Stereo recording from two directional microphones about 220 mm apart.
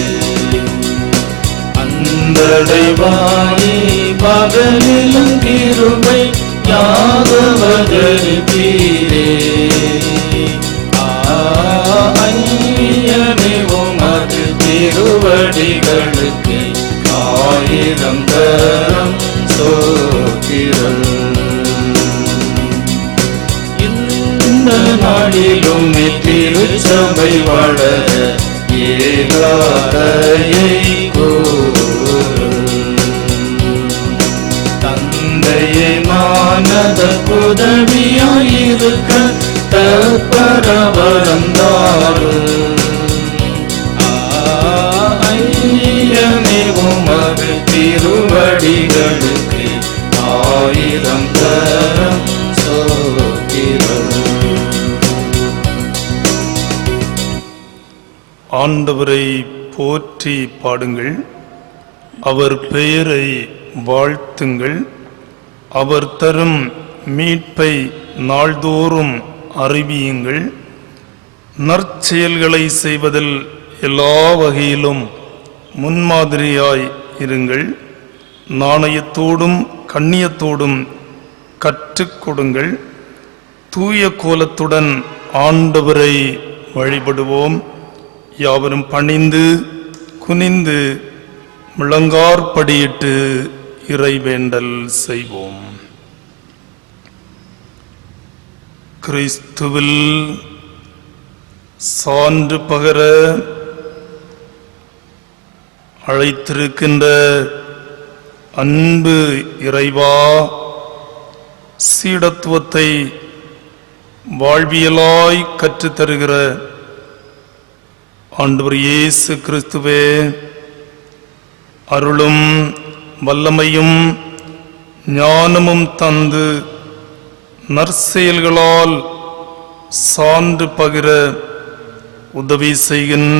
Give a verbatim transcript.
அந்தடைவாயே பகலிலும் கிருபை யாதவதரித்தீரே. ஐயனே உமது திருவடிகளுக்கு ஆயிரம் தரம் சோத்திரம். இந்த நாளிலும் திருச்சபை வளர ஏகாதையை தந்தையை மானத உதவியாயிருக்க தற்பரவரந்தாரு. ஐயனே உமது திருவடிகளுக்கு ஆயிரம் தரம் சோத்திரம். ஆண்டவரை போற்றி பாடுங்கள், அவர் பெயரை வாழ்த்துங்கள், அவர் தரும் மீட்பை நாள்தோறும் அறிவியுங்கள். நற்செயல்களை செய்வதில் எல்லா வகையிலும் முன்மாதிரியாய் இருங்கள். நாணயத்தோடும் கண்ணியத்தோடும் கற்றுக் கொடுங்கள். தூய கோலத்துடன் ஆண்டவரை வழிபடுவோம். யாவரும் பணிந்து குனிந்து முழங்கார்படியிட்டு இறைவேண்டல் செய்வோம். கிறிஸ்துவில் சான்று பகர அழைத்திருக்கின்ற அன்பு இறைவா, சீடத்துவத்தை வாழ்வியலாய் கற்றுத்தருகிற ஆண்டவர் இயேசு கிறிஸ்துவே, அருளும் வல்லமையும் ஞானமும் தந்து நற்செயல்களால் சான்று பகிர உதவி செய்கின்ற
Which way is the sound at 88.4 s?
10° right (ahead or behind).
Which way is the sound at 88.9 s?
10° right (ahead or behind).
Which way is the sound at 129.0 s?
25° right (ahead or behind).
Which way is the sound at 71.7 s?
10° right (ahead or behind).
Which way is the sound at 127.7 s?
10° right (ahead or behind).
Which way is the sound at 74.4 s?
10° right (ahead or behind).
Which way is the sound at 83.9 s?
10° right (ahead or behind).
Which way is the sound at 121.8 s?
15° right (ahead or behind).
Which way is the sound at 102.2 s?
10° right (ahead or behind).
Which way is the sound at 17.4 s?
10° right (ahead or behind).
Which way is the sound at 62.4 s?
10° right (ahead or behind).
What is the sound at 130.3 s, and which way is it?
A man's voice, 10° right (ahead or behind).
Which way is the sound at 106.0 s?
10° right (ahead or behind).